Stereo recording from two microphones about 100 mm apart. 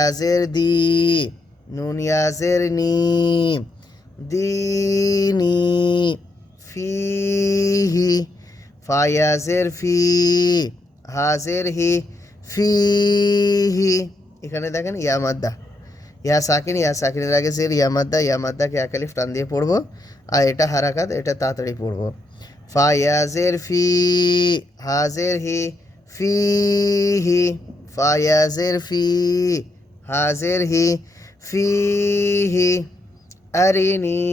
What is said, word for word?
ইয়াজের দি, নুন ইয়াজের নি, দিনি, ফিহি, ফা ইয়াজের ফি, হাজের হি, ফিহি। এখানে দেখেন ইয়া মাদ্দা, ইয়া সাকিন, ইয়া সাকিনের আগে জের, ইয়া মাদ্দা, ইয়া মাদ্দাকে এক আলিফ টান দিয়ে পড়বো, আর এটা হারাকাত, এটা তাড়াতাড়ি পড়বো। ফা ইয়াজের ফি, হাজের হি, ফিহি, ফা ইয়াজের ফি, হাজের হি, ফিহি, আরিনি।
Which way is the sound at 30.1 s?
25° left (ahead or behind).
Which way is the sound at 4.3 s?
30° left (ahead or behind).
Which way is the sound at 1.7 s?
35° left (ahead or behind).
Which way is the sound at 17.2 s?
35° left (ahead or behind).